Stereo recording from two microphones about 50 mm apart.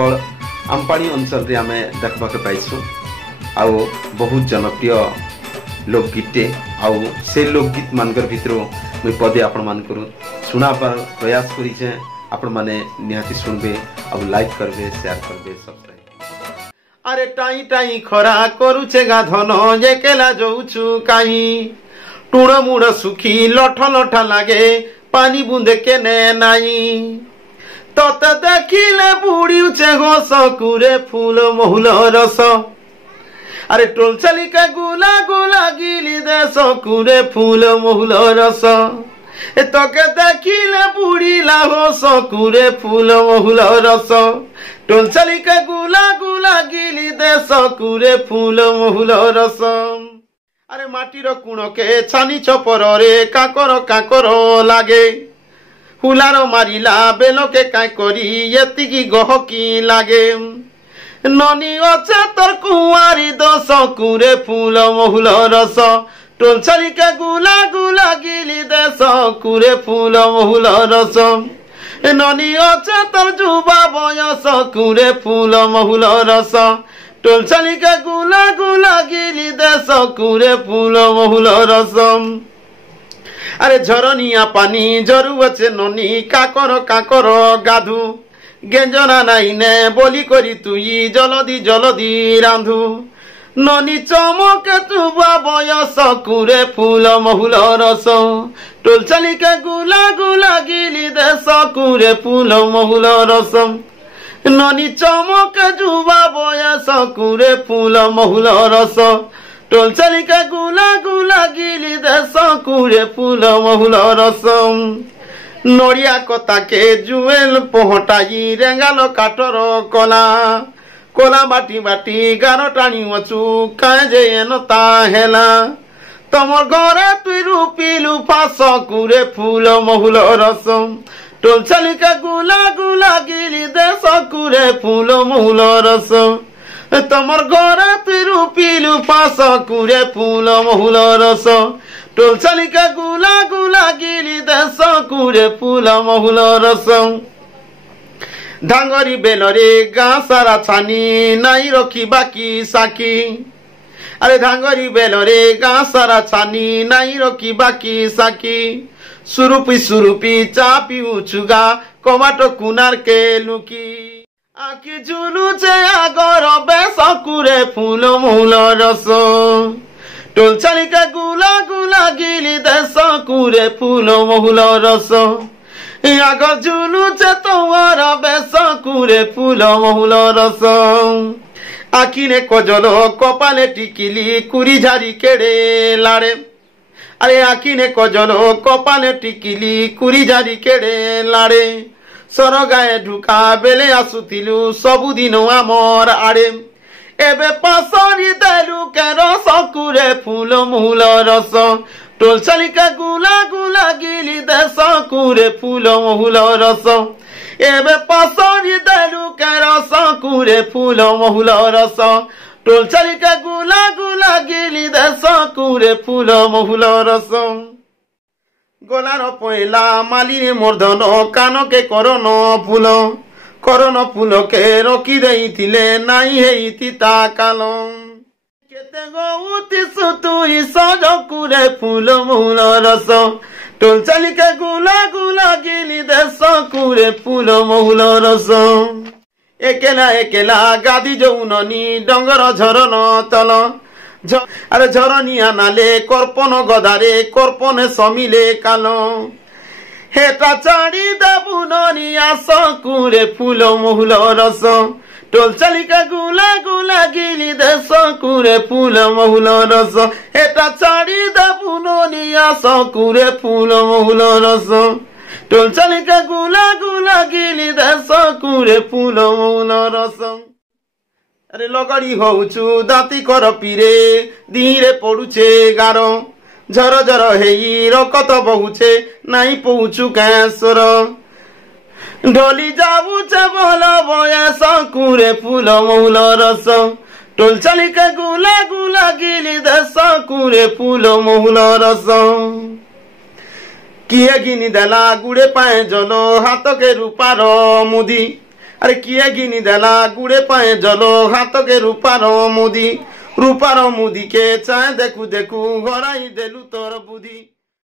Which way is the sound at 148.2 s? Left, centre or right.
Right.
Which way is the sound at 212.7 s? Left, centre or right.
Right.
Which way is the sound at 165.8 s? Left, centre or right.
Centre.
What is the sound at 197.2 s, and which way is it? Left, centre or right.
Speech, right.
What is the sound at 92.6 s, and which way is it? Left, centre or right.
Speech, right.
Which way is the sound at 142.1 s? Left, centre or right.
Right.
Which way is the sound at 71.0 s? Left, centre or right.
Right.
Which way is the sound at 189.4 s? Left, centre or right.
Right.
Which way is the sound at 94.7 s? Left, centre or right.
Right.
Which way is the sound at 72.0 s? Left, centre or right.
Right.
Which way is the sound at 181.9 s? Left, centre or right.
Centre.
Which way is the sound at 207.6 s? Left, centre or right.
Centre.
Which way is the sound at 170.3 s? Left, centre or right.
Centre.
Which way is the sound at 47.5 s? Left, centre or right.
Right.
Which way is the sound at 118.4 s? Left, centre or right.
Right.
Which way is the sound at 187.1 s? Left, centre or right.
Right.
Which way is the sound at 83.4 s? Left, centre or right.
Right.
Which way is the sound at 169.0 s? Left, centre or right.
Right.